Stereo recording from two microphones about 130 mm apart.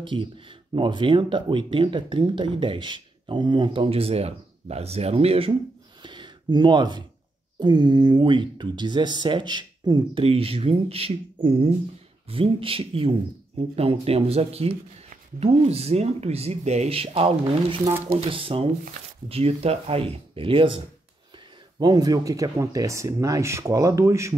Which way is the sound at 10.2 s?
45° right (ahead or behind).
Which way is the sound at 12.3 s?
45° right (ahead or behind).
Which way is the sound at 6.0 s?
35° right (ahead or behind).